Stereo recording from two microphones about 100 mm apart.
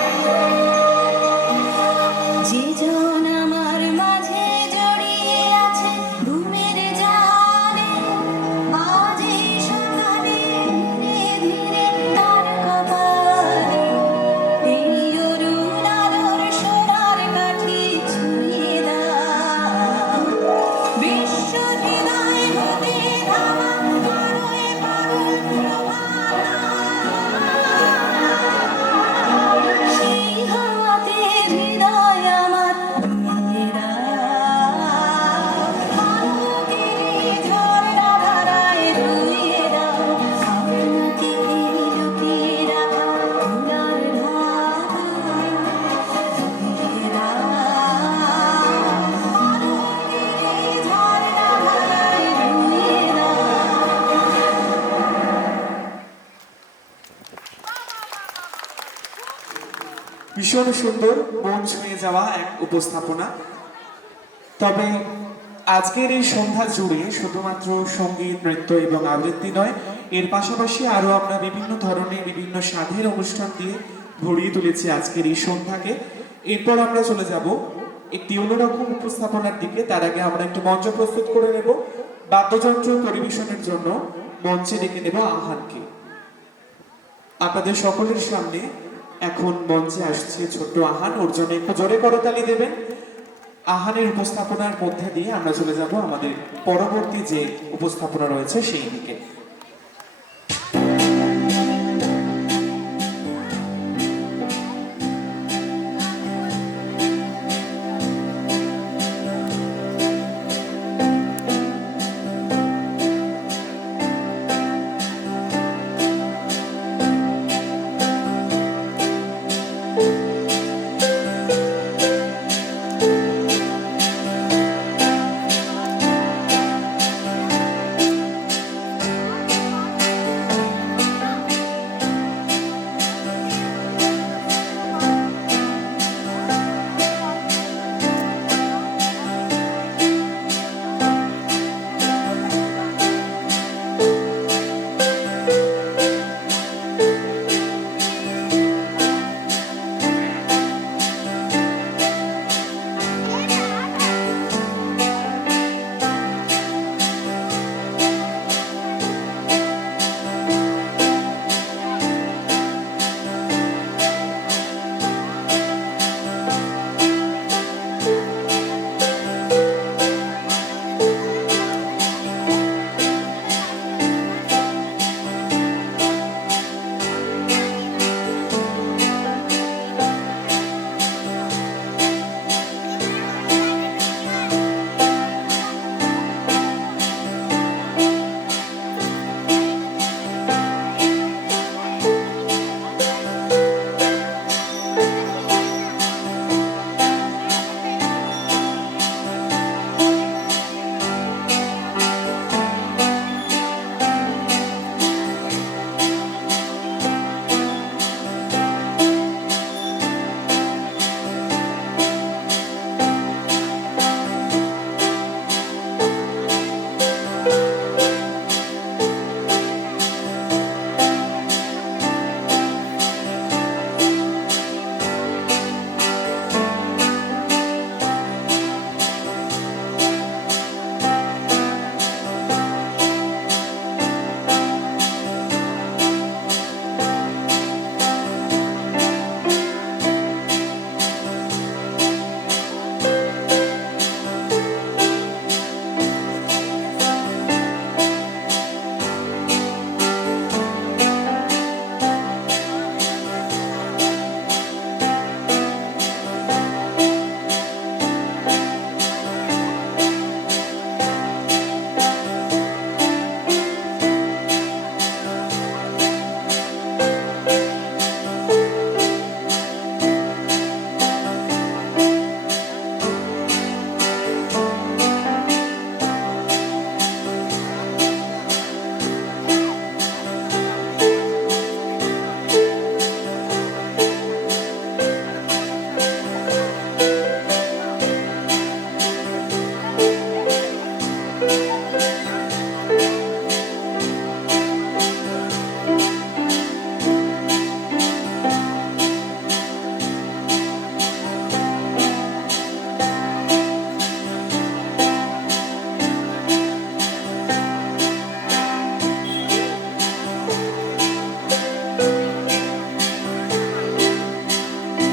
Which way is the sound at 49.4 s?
30° right (ahead or behind).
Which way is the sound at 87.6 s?
30° right (ahead or behind).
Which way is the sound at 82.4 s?
30° left (ahead or behind).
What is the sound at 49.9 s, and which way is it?
Music, 30° left (ahead or behind).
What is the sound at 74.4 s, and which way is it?
A woman's voice, 30° right (ahead or behind).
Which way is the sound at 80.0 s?
25° right (ahead or behind).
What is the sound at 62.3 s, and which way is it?
A woman's voice, 30° left (ahead or behind).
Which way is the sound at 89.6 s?
30° right (ahead or behind).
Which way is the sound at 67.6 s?
30° right (ahead or behind).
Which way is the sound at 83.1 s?
25° right (ahead or behind).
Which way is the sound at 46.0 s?
30° left (ahead or behind).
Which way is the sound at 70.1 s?
30° right (ahead or behind).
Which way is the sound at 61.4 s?
30° right (ahead or behind).